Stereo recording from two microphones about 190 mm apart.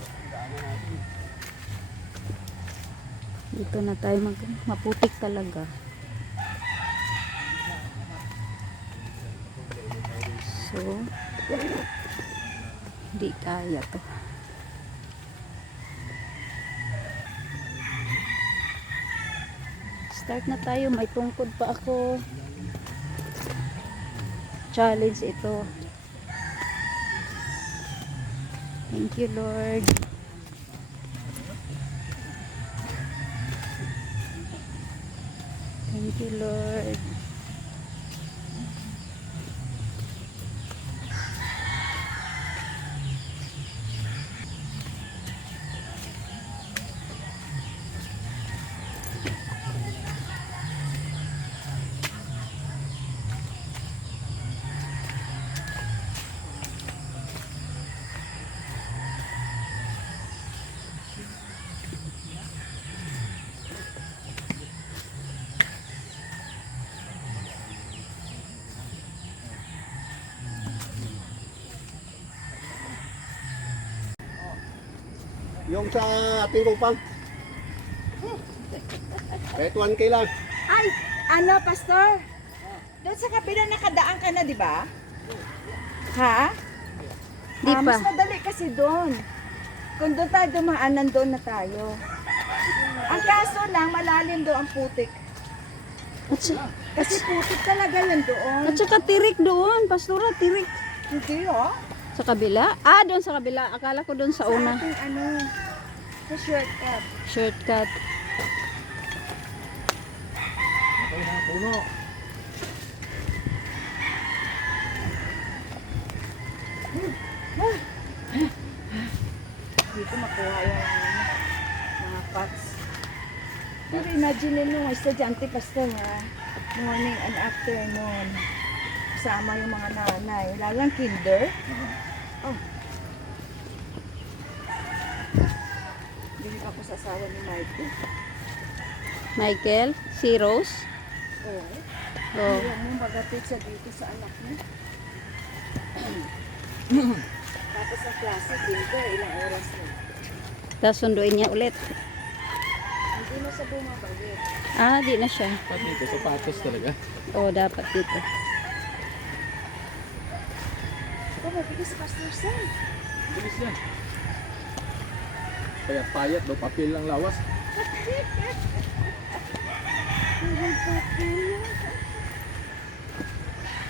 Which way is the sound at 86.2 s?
5° left (ahead or behind).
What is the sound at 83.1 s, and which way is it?
A woman's voice, 45° left (ahead or behind).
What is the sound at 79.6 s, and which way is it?
Speech, 30° right (ahead or behind).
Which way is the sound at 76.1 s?
20° right (ahead or behind).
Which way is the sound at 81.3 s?
60° left (ahead or behind).